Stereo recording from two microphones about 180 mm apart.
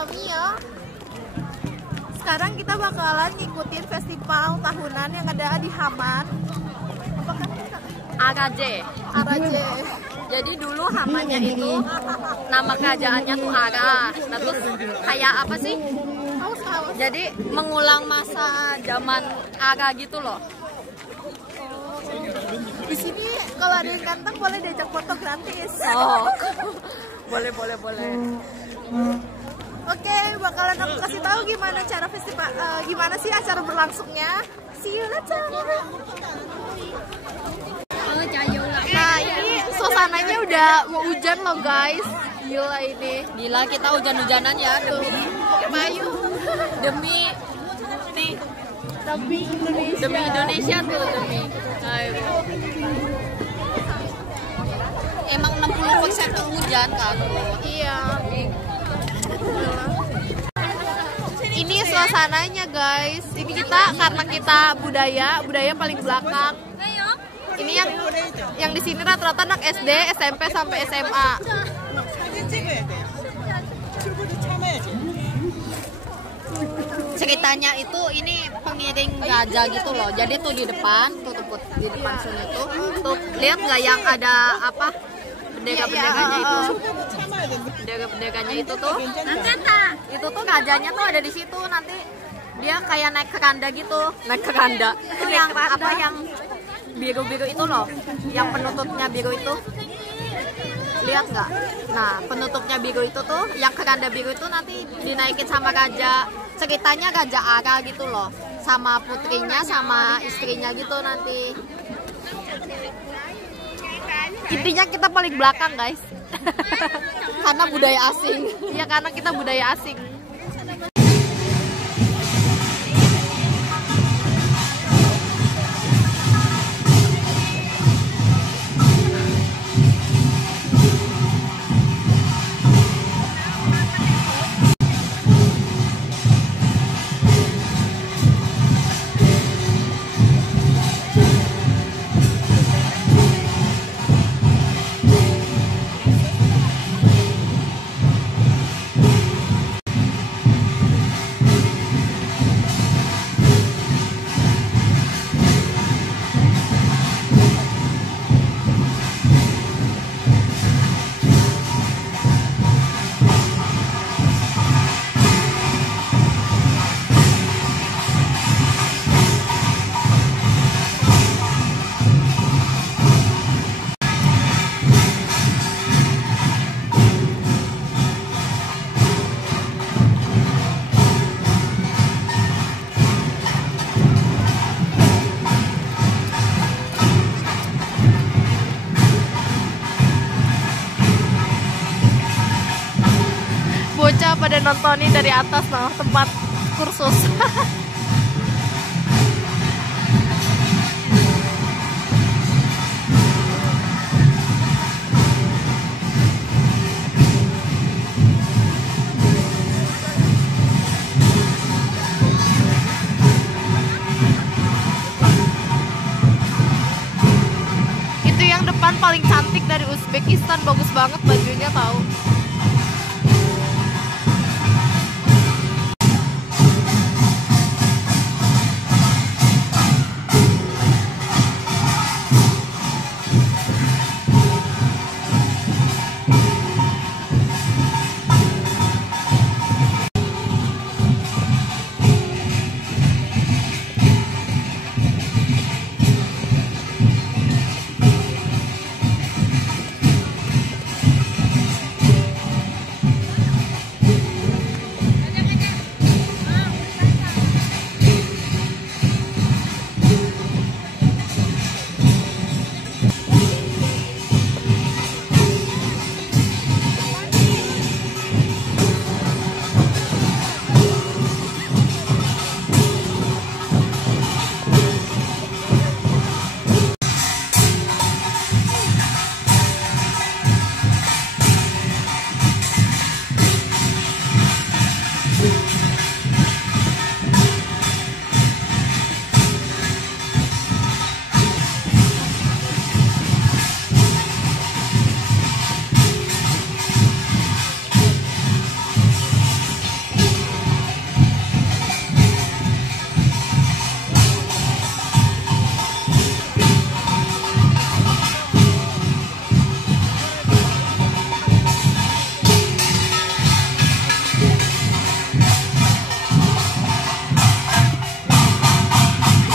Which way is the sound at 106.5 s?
15° right (ahead or behind).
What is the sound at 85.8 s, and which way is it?
Speech, 15° left (ahead or behind).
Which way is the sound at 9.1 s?
20° right (ahead or behind).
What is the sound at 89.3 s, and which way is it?
Speech, 75° left (ahead or behind).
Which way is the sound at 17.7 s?
25° left (ahead or behind).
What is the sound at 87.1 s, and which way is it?
Music, 35° left (ahead or behind).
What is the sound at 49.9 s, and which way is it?
Speech, 5° right (ahead or behind).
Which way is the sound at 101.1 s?
15° right (ahead or behind).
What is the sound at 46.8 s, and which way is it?
Speech, 20° right (ahead or behind).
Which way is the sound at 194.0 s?
Centre (ahead or behind).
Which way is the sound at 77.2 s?
45° right (ahead or behind).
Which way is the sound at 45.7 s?
Centre (ahead or behind).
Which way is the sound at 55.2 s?
25° right (ahead or behind).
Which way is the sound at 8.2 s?
10° left (ahead or behind).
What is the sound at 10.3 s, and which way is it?
Speech, 15° left (ahead or behind).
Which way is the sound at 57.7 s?
Centre (ahead or behind).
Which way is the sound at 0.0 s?
20° right (ahead or behind).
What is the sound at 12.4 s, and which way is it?
Speech, 10° left (ahead or behind).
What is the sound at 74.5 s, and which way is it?
Music, 40° left (ahead or behind).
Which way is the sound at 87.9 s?
5° right (ahead or behind).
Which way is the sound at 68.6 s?
5° right (ahead or behind).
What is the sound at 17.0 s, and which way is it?
Speech, 10° left (ahead or behind).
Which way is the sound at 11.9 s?
15° right (ahead or behind).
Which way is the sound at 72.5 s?
45° left (ahead or behind).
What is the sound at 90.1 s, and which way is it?
Speech, 10° right (ahead or behind).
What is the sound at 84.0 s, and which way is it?
Speech, 5° right (ahead or behind).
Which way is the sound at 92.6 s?
10° right (ahead or behind).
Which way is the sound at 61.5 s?
5° right (ahead or behind).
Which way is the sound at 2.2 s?
15° right (ahead or behind).